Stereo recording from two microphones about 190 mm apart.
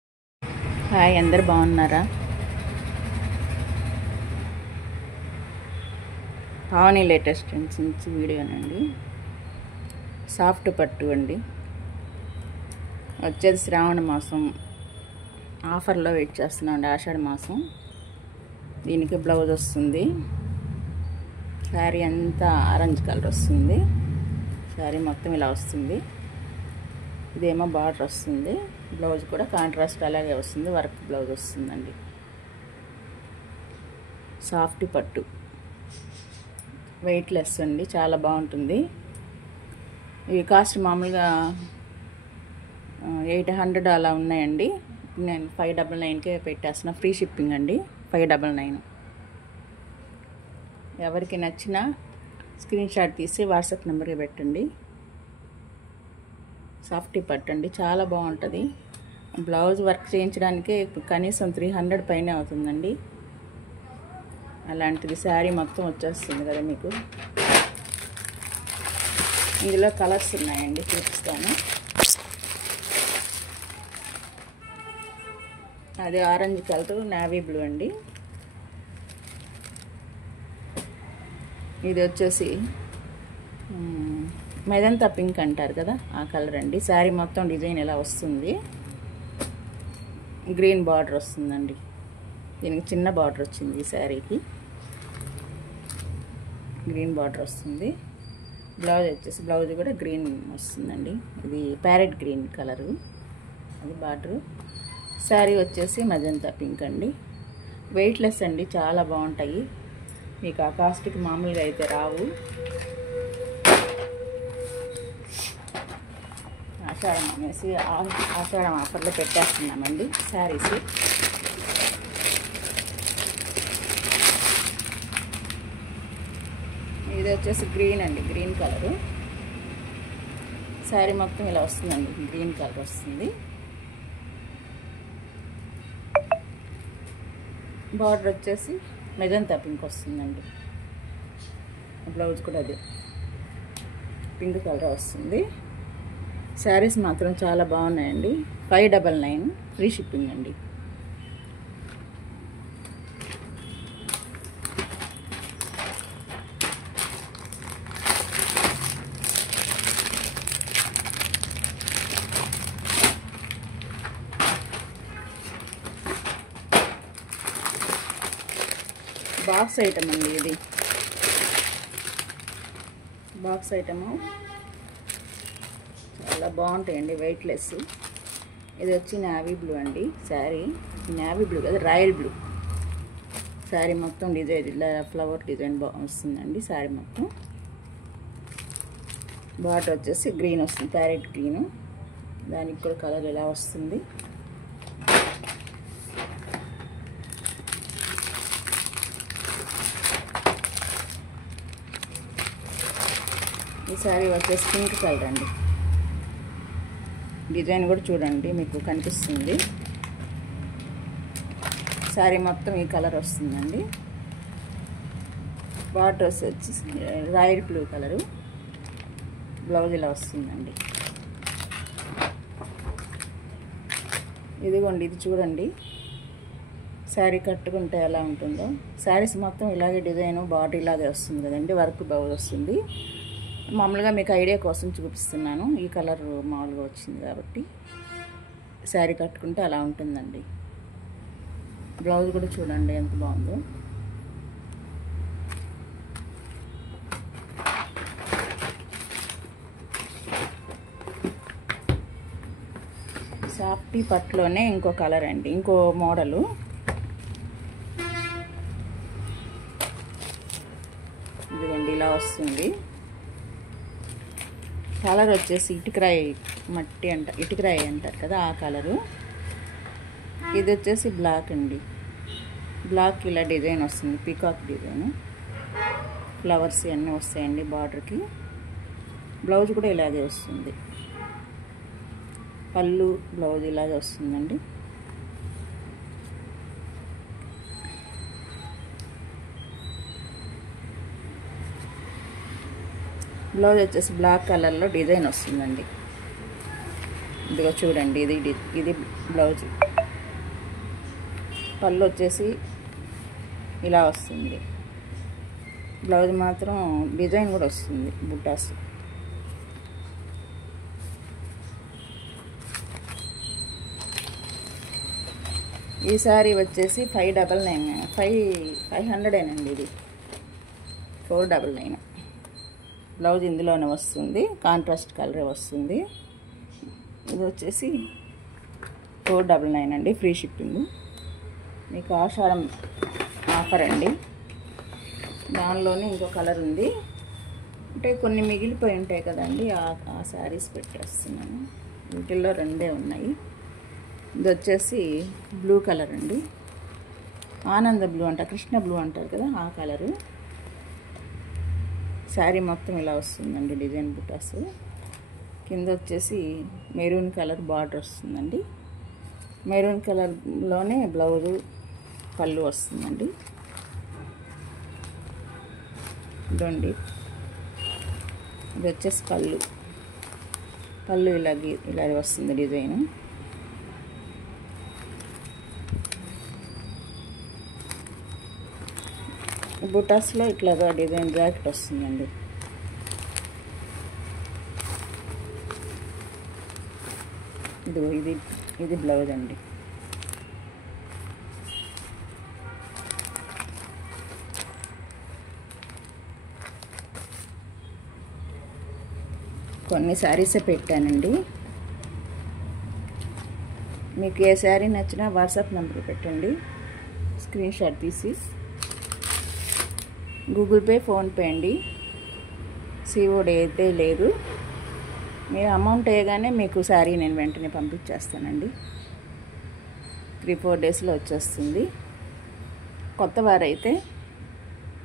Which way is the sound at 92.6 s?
55° right (ahead or behind).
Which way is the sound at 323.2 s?
45° right (ahead or behind).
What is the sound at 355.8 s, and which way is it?
Speech, 50° right (ahead or behind).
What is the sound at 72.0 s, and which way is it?
Tearing, centre (ahead or behind).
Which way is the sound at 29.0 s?
50° right (ahead or behind).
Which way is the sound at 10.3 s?
50° right (ahead or behind).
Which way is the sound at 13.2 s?
45° right (ahead or behind).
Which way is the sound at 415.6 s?
40° right (ahead or behind).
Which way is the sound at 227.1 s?
55° right (ahead or behind).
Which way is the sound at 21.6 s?
50° right (ahead or behind).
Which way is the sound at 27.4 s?
40° right (ahead or behind).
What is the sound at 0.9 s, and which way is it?
Speech, 45° right (ahead or behind).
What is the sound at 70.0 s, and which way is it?
A woman's voice, 50° right (ahead or behind).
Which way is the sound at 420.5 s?
45° right (ahead or behind).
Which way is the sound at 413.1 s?
45° right (ahead or behind).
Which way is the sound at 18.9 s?
50° right (ahead or behind).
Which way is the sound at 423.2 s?
45° right (ahead or behind).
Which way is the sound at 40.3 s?
50° right (ahead or behind).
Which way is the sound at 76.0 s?
55° right (ahead or behind).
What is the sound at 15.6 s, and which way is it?
A woman's voice, 55° right (ahead or behind).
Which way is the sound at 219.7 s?
45° right (ahead or behind).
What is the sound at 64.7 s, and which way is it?
Speech, 40° right (ahead or behind).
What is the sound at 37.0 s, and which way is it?
Speech, 50° right (ahead or behind).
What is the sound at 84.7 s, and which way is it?
A woman's voice, 50° right (ahead or behind).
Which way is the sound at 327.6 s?
65° right (ahead or behind).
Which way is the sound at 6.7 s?
55° right (ahead or behind).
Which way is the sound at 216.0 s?
50° right (ahead or behind).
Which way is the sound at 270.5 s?
50° right (ahead or behind).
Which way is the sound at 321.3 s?
50° right (ahead or behind).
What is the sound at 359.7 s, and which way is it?
Speech, 50° right (ahead or behind).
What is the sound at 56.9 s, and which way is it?
A woman's voice, 55° right (ahead or behind).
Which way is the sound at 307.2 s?
45° right (ahead or behind).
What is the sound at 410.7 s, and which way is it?
A woman's voice, 45° right (ahead or behind).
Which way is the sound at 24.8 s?
50° right (ahead or behind).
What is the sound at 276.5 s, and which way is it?
Speech, 50° right (ahead or behind).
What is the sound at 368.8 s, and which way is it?
Speech, 50° right (ahead or behind).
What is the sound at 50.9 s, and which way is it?
Speech, 40° right (ahead or behind).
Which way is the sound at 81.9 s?
50° right (ahead or behind).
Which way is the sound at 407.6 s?
55° right (ahead or behind).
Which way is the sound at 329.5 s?
35° right (ahead or behind).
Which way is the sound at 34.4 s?
55° right (ahead or behind).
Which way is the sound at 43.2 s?
45° right (ahead or behind).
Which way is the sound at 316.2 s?
45° right (ahead or behind).